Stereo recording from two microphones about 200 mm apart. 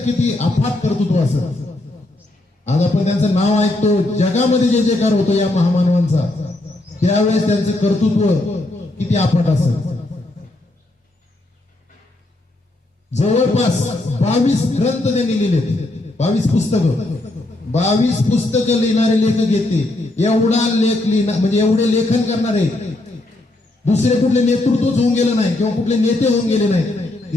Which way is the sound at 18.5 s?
35° left (ahead or behind).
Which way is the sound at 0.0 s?
35° left (ahead or behind).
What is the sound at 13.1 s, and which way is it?
A man's voice, 35° left (ahead or behind).